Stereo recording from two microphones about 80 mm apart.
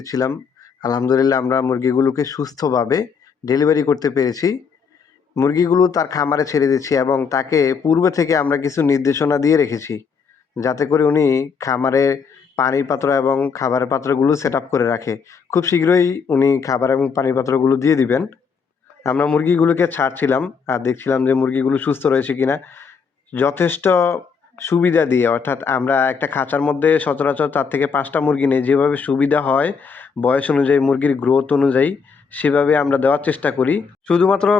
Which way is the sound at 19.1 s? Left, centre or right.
Centre.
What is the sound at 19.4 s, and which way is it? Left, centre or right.
Speech, left.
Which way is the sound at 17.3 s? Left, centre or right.
Left.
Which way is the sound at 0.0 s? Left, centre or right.
Left.